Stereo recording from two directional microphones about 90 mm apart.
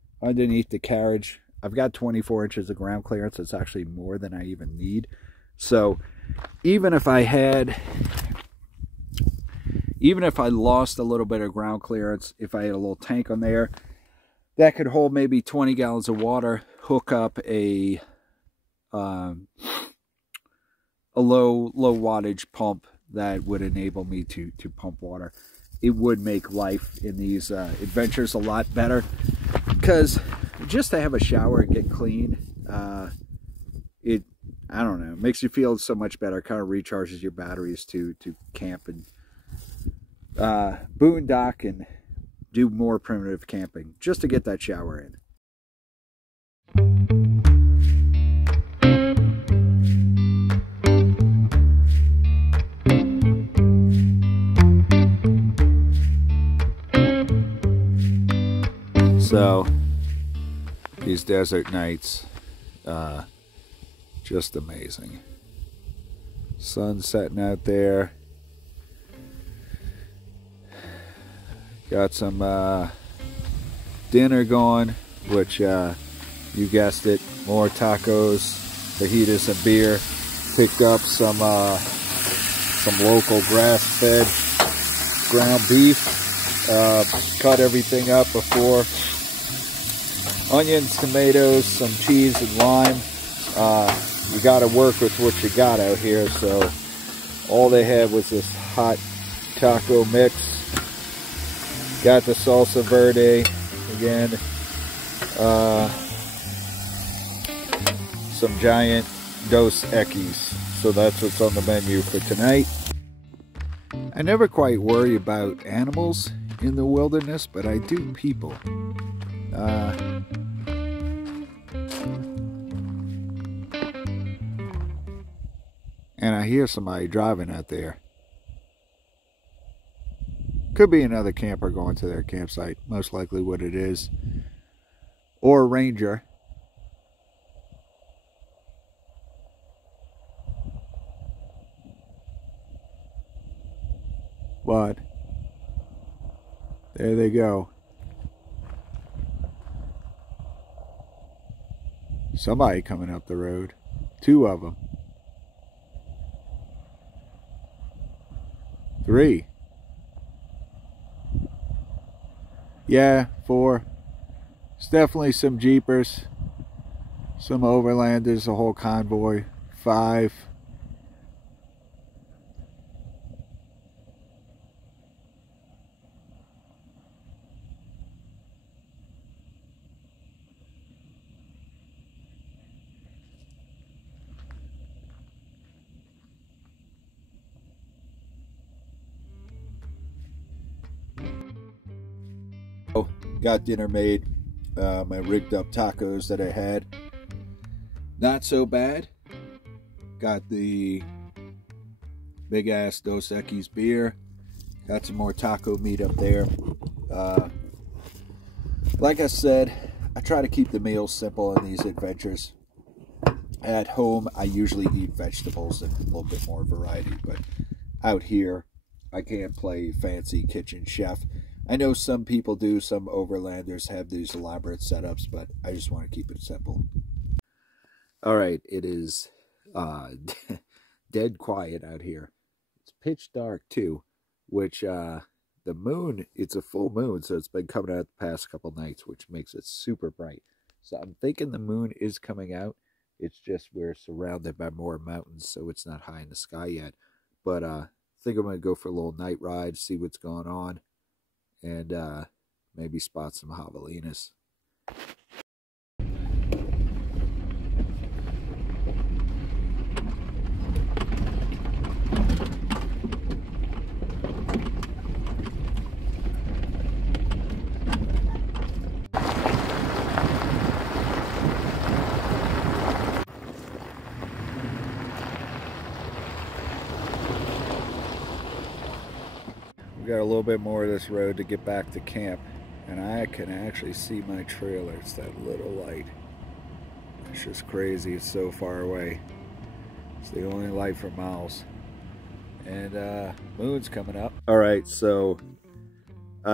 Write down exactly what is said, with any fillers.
underneath the carriage. I've got twenty-four inches of ground clearance. It's actually more than I even need. So even if I had, even if I lost a little bit of ground clearance, if I had a little tank on there, that could hold maybe twenty gallons of water, hook up a um, a low low wattage pump that would enable me to to pump water. It would make life in these uh, adventures a lot better, because just to have a shower and get clean, uh, it I don't know, makes you feel so much better. Kind of recharges your batteries to to camp and uh, boondock and do more primitive camping, just to get that shower in. So these desert nights, uh, just amazing. Sun setting out there. Got some uh, dinner going, which uh, you guessed it, more tacos, fajitas, and beer. Picked up some uh, some local grass-fed ground beef. Uh, cut everything up before. Onions, tomatoes, some cheese, and lime. Uh, you got to work with what you got out here. So all they had was this hot taco mix. Got the salsa verde again, uh, some giant Dos Equis. So that's what's on the menu for tonight. I never quite worry about animals in the wilderness, but I do people. Uh, and I hear somebody driving out there. Could be another camper going to their campsite, most likely what it is. Or a ranger. But there they go. Somebody coming up the road. Two of them. Three. Yeah, four. It's definitely some Jeepers, some Overlanders, a whole convoy. Five. Got dinner made. Uh, my rigged up tacos that I had, not so bad. Got the big ass Dos Equis beer. Got some more taco meat up there. Uh, like I said, I try to keep the meals simple in these adventures. At home, I usually eat vegetables and a little bit more variety, but out here, I can't play fancy kitchen chef. I know some people do, some overlanders have these elaborate setups, but I just want to keep it simple. All right, it is uh, dead quiet out here. It's pitch dark too, which uh, the moon, it's a full moon, so it's been coming out the past couple nights, which makes it super bright. So I'm thinking the moon is coming out. It's just we're surrounded by more mountains, so it's not high in the sky yet. But uh, I think I'm going to go for a little night ride, see what's going on. And uh, maybe spot some javelinas. Got a little bit more of this road to get back to camp, and I can actually see my trailer. It's that little light. It's just crazy. It's so far away. It's the only light for miles. And uh moon's coming up. All right, so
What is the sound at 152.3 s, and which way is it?
Speech, 10° right (ahead or behind).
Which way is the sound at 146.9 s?
15° right (ahead or behind).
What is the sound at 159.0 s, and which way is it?
Speech, 15° right (ahead or behind).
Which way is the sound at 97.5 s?
10° right (ahead or behind).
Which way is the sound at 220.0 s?
35° left (ahead or behind).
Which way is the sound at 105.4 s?
Centre (ahead or behind).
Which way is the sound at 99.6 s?
10° left (ahead or behind).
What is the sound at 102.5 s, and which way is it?
Speech, 5° right (ahead or behind).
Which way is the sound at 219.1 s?
15° left (ahead or behind).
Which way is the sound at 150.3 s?
45° right (ahead or behind).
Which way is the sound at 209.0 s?
45° left (ahead or behind).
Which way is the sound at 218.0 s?
35° left (ahead or behind).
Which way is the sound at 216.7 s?
45° left (ahead or behind).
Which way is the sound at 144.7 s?
15° right (ahead or behind).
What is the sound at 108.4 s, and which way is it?
Speech, centre (ahead or behind).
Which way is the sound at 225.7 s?
40° left (ahead or behind).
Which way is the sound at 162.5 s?
15° right (ahead or behind).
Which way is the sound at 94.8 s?
15° right (ahead or behind).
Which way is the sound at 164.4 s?
15° right (ahead or behind).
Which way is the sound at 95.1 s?
Centre (ahead or behind).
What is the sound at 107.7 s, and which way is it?
Music, 15° right (ahead or behind).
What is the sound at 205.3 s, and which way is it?
Speech, 60° left (ahead or behind).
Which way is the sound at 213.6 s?
40° left (ahead or behind).